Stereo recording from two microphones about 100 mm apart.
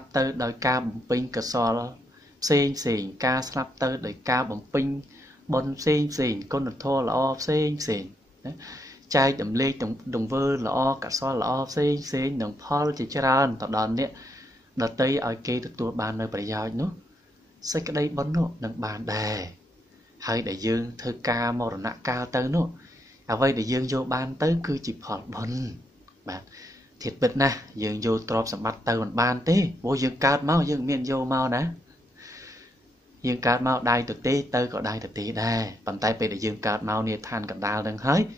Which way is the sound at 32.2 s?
30° right (ahead or behind).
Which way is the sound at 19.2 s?
35° right (ahead or behind).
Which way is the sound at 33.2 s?
35° right (ahead or behind).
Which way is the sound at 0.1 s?
35° right (ahead or behind).